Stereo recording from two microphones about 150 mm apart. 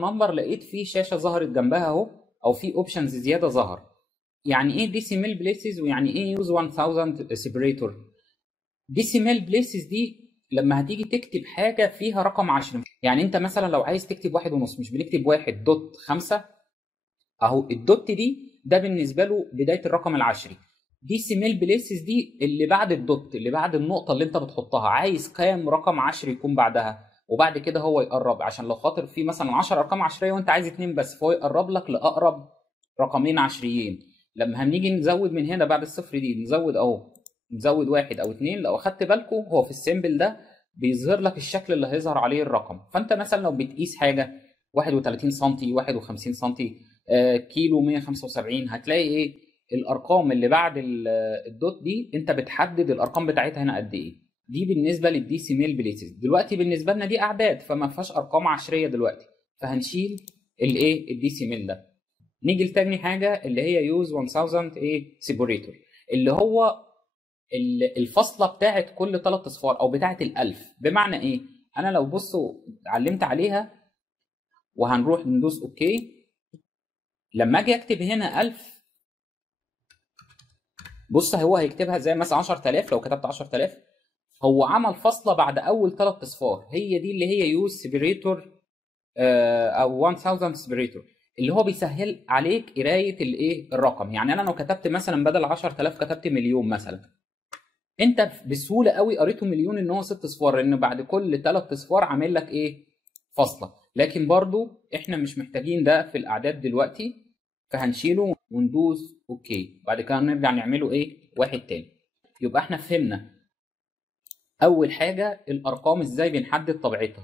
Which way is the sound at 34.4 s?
Centre (ahead or behind).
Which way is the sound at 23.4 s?
15° left (ahead or behind).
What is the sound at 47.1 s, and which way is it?
Speech, 5° left (ahead or behind).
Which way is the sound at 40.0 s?
Centre (ahead or behind).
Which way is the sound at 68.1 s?
5° right (ahead or behind).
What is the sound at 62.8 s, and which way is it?
Speech, centre (ahead or behind).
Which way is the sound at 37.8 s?
5° left (ahead or behind).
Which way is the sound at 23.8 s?
Centre (ahead or behind).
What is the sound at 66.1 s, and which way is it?
Speech, 5° right (ahead or behind).